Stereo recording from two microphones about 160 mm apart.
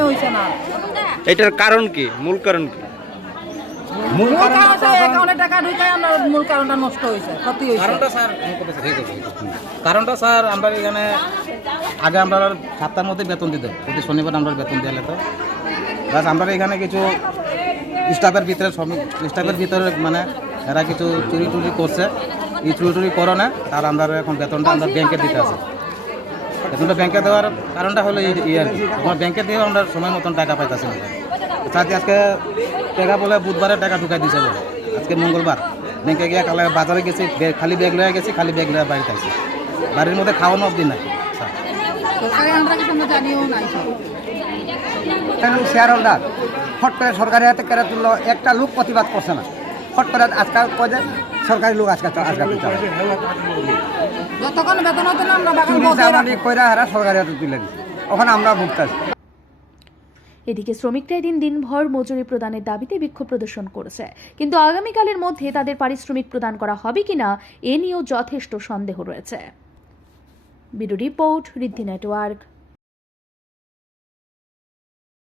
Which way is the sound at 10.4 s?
25° right (ahead or behind).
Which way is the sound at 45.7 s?
5° right (ahead or behind).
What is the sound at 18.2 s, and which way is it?
A man's voice, 5° right (ahead or behind).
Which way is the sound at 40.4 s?
10° right (ahead or behind).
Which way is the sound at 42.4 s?
60° left (ahead or behind).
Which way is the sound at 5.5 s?
40° right (ahead or behind).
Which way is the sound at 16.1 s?
Centre (ahead or behind).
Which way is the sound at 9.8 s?
40° right (ahead or behind).